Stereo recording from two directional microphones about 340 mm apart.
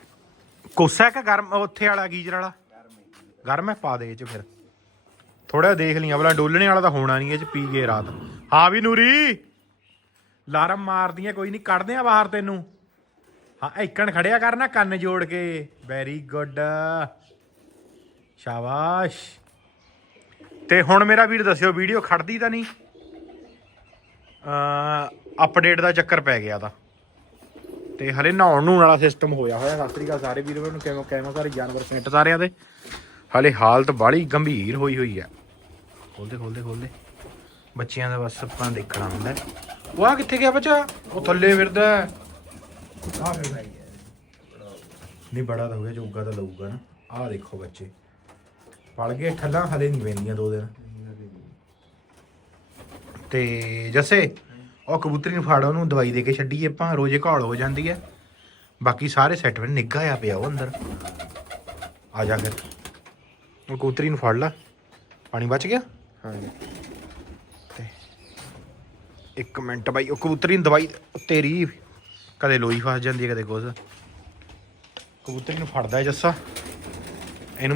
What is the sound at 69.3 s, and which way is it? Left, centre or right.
Speech, centre.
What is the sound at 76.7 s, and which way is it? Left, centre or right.
Bird, right.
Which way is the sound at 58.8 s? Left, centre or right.
Centre.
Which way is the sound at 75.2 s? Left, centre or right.
Centre.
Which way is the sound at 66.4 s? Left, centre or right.
Right.